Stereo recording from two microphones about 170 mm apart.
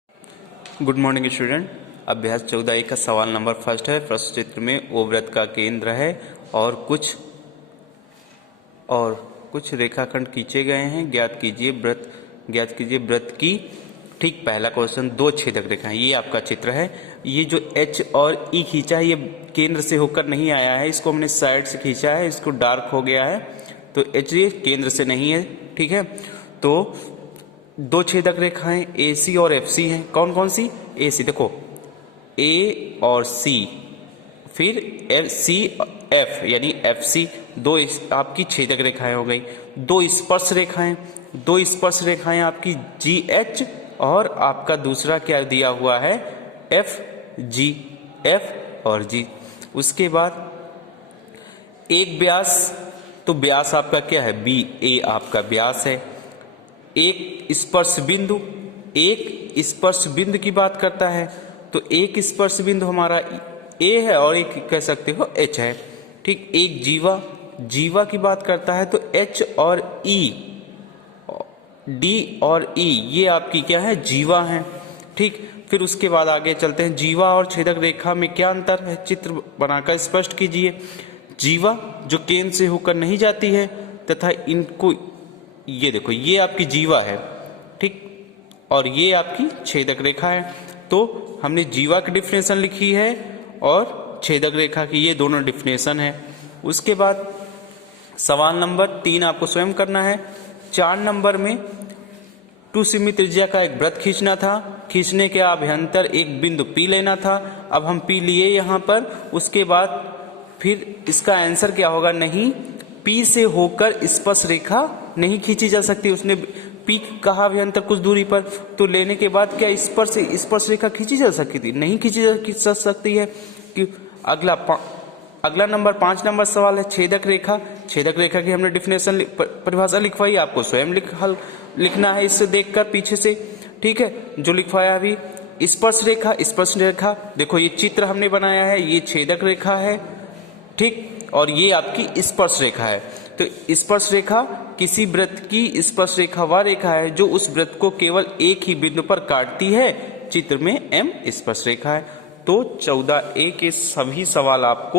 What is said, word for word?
Good morning student. अभ्यास चौदह एक का सवाल नंबर फर्स्ट है। प्रश्न चित्र में ओ वृत्त का केंद्र है और कुछ और कुछ रेखाखंड खींचे गए हैं। ज्ञात कीजिए वृत्त ज्ञात कीजिए वृत्त की ठीक पहला क्वेश्चन दो छेदक रेखाएं। ये आपका चित्र है। ये जो एच और ई खींचा है ये केंद्र से होकर नहीं आया है, इसको हमने साइड से खींचा है, इसको डार्क हो गया है, तो एच ये केंद्र से नहीं है। ठीक है, तो दो छेदक रेखाएं ए सी और एफ सी हैं। कौन कौन सी? ए सी, देखो ए और सी, फिर एफ सी एफ यानी एफ सी, दो आपकी छेदक रेखाएं हो गई। दो स्पर्श रेखाएं दो स्पर्श रेखाएं आपकी जी एच और आपका दूसरा क्या दिया हुआ है एफ जी, एफ और जी। उसके बाद एक व्यास, तो व्यास आपका क्या है बी, ए आपका व्यास है। एक स्पर्श बिंदु, एक स्पर्श बिंदु की बात करता है, तो एक स्पर्श बिंदु हमारा ए है और एक कह सकते हो एच है। ठीक, एक जीवा, जीवा की बात करता है तो एच और ई, डी और ई ये आपकी क्या है जीवा है। ठीक, फिर उसके बाद आगे चलते हैं। जीवा और छेदक रेखा में क्या अंतर है, चित्र बनाकर स्पष्ट कीजिए। जीवा जो केंद्र से होकर नहीं जाती है तथा इनको, ये देखो ये आपकी जीवा है, ठीक, और ये आपकी छेदक रेखा है। तो हमने जीवा की डिफिनेशन लिखी है और छेदक रेखा की ये दोनों डिफिनेशन है। उसके बाद सवाल नंबर तीन आपको स्वयं करना है। चार नंबर में टू सेमी त्रिज्या का एक वृत्त खींचना था। खींचने के अभ्यंतर एक बिंदु पी लेना था। अब हम पी लिए यहाँ पर। उसके बाद फिर इसका आंसर क्या होगा, नहीं पी से होकर स्पर्श रेखा नहीं खींची जा सकती। उसने पी कहा अभ्यंतर कुछ दूरी पर, तो लेने के बाद क्या स्पर्श स्पर्श रेखा खींची जा सकती थी? नहीं खींची जा सकती है। कि अगला अगला नंबर पांच नंबर सवाल है छेदक रेखा। छेदक रेखा की हमने डिफिनेशन परिभाषा लिखवाई, आपको स्वयं लिख हल लिखना है इससे देखकर पीछे से। ठीक है, जो लिखवाया अभी स्पर्श रेखा। स्पर्श रेखा देखो ये चित्र हमने बनाया है, ये छेदक रेखा है, ठीक, और ये आपकी स्पर्श रेखा है। तो स्पर्श रेखा किसी वृत्त की स्पर्श रेखा वह रेखा है जो उस वृत्त को केवल एक ही बिंदु पर काटती है। चित्र में एम स्पर्श रेखा है। तो चौदह ए के सभी सवाल आपको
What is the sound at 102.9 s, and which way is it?
A man's voice, 20° left (ahead or behind).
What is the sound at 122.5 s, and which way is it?
A woman's voice, 15° left (ahead or behind).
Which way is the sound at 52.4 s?
10° left (ahead or behind).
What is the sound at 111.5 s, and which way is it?
A woman's voice, 15° left (ahead or behind).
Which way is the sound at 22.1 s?
25° left (ahead or behind).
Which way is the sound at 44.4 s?
25° left (ahead or behind).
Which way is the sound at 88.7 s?
30° left (ahead or behind).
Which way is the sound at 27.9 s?
25° left (ahead or behind).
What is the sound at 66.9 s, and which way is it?
A man's voice, 30° left (ahead or behind).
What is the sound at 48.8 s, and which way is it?
A man's voice, 25° left (ahead or behind).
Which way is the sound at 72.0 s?
30° left (ahead or behind).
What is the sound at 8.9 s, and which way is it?
A man's voice, 25° left (ahead or behind).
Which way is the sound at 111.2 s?
25° left (ahead or behind).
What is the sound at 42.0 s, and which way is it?
A woman's voice, 25° left (ahead or behind).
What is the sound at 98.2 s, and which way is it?
A man's voice, 25° left (ahead or behind).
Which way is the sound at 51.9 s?
25° left (ahead or behind).